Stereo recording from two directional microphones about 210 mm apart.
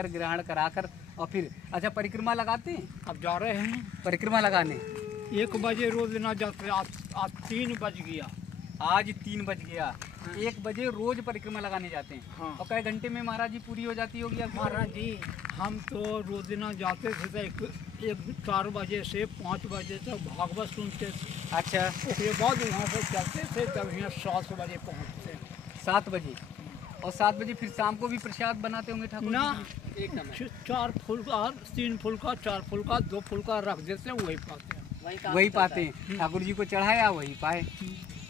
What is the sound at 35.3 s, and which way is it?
Speech, 15° right (ahead or behind).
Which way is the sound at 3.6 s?
10° right (ahead or behind).